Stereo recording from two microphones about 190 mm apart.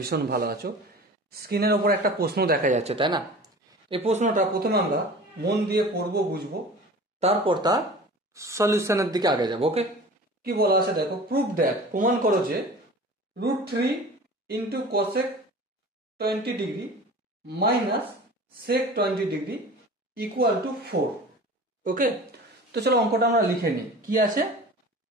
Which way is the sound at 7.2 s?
30° right (ahead or behind).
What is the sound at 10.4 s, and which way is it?
Speech, 55° right (ahead or behind).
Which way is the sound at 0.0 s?
55° right (ahead or behind).